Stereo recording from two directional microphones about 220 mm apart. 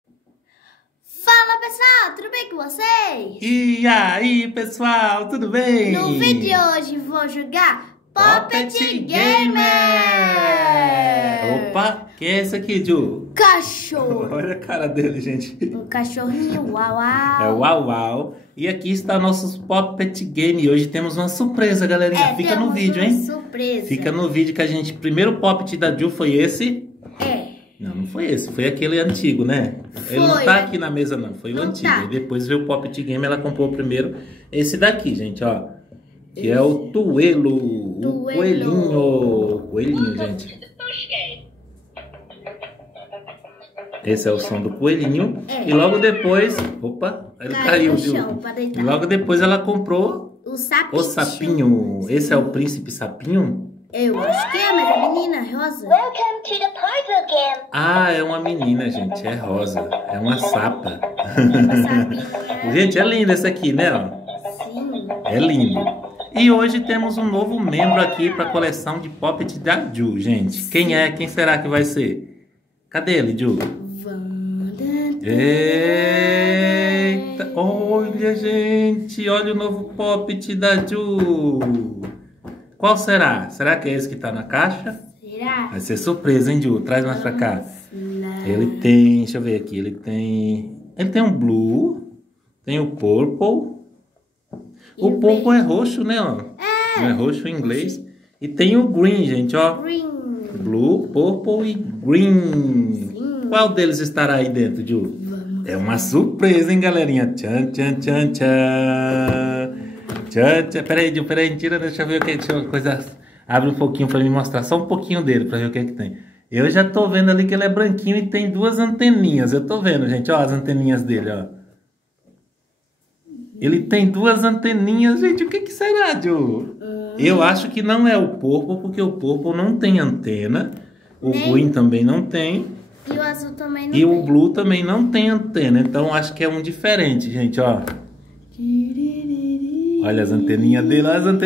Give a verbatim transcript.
Fala pessoal, tudo bem com vocês? E aí pessoal, tudo bem? No vídeo de hoje vou jogar Puppet Gamer! Opa, que é esse aqui, Ju? Cachorro! Olha a cara dele, gente. O cachorrinho, uau, uau. É o uau, uau. E aqui está nossos Puppet Game. Hoje temos uma surpresa, galerinha. É, Fica no vídeo, hein? Surpresa. Fica no vídeo que a gente... Primeiro Puppet da Ju foi esse. É. Não, não foi esse. Foi aquele antigo, né? Foi. Ele não tá aqui na mesa, não. Foi não o antigo. Tá. E depois veio o Puppet Game. Ela comprou primeiro esse daqui, gente, ó. Que esse. é o Tuelo. Tuelo. O coelhinho. Coelhinho, gente. Esse é o som do coelhinho. É. E logo depois... Opa, ele caiu, viu? E logo depois ela comprou o sapinho. O sapinho. Esse é o príncipe sapinho? Eu acho que é, mas é menina, rosa. Welcome to the puzzle game. Ah, é uma menina, gente. É rosa. É uma sapa. É. Gente, é lindo esse aqui, né? Ó. Sim. É lindo. E hoje temos um novo membro aqui para a coleção de Puppet da Ju, gente. Sim. Quem é? Quem será que vai ser? Cadê ele, Ju? Eita! Olha, gente! Olha o novo Puppet da Ju! Qual será? Será que é esse que tá na caixa? Será? Vai ser surpresa, hein, Ju? Traz mais pra cá. Ele tem... Deixa eu ver aqui. Ele tem... Ele tem um blue. Tem o purple. O purple é roxo, né? Ó. É. Não é roxo em inglês. E tem o green, gente, ó. Green. Blue, purple e green. Sim. Qual deles estará aí dentro, Ju? Vamos. É uma surpresa, hein, galerinha? Tchan, tchan, tchan, tchan. Tchan, tchan. Peraí, Ju, peraí, tira, deixa eu ver o que é coisa. Abre um pouquinho pra me mostrar, só um pouquinho dele, pra ver o que é que tem. Eu já tô vendo ali que ele é branquinho e tem duas anteninhas. Eu tô vendo, gente, ó, as anteninhas dele, ó. Ele tem duas anteninhas, gente, o que que será, Ju? Hum. Eu acho que não é o purple, porque o purple não tem antena. O Nem. green também não tem. E o azul também não e tem. E o blue também não tem antena. Então acho que é um diferente, gente, ó. Olha as anteninhas dele, as anteninhas.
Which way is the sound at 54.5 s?
40° left (ahead or behind).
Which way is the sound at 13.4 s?
40° left (ahead or behind).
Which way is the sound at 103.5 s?
Centre (ahead or behind).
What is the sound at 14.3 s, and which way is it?
A man's voice, centre (ahead or behind).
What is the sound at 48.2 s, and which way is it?
A woman's voice, 45° left (ahead or behind).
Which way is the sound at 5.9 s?
40° left (ahead or behind).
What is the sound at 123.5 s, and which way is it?
Speech, 10° right (ahead or behind).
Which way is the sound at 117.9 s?
10° right (ahead or behind).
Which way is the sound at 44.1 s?
5° left (ahead or behind).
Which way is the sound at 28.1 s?
5° left (ahead or behind).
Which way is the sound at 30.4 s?
Centre (ahead or behind).